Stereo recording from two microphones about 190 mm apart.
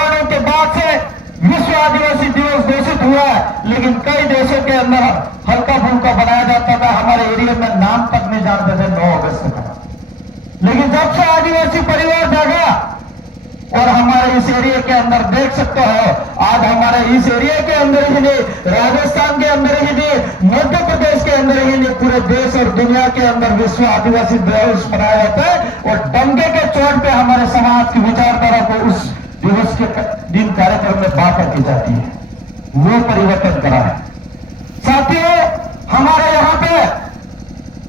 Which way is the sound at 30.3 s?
65° left (ahead or behind).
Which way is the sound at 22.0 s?
65° left (ahead or behind).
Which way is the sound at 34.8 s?
65° left (ahead or behind).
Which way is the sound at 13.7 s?
65° left (ahead or behind).